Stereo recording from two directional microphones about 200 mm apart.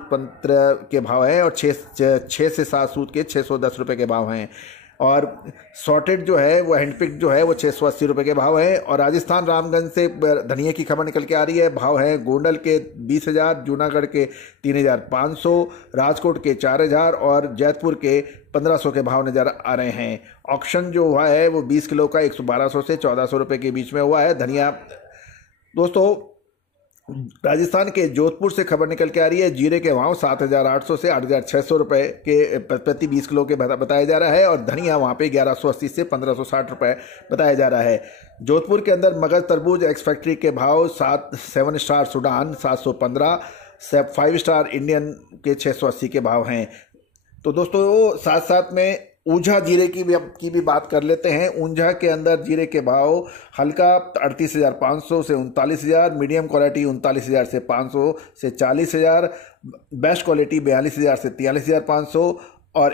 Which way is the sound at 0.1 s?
35° left (ahead or behind).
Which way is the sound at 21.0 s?
35° left (ahead or behind).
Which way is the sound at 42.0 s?
35° left (ahead or behind).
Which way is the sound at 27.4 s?
35° left (ahead or behind).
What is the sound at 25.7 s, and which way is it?
Speech, 35° left (ahead or behind).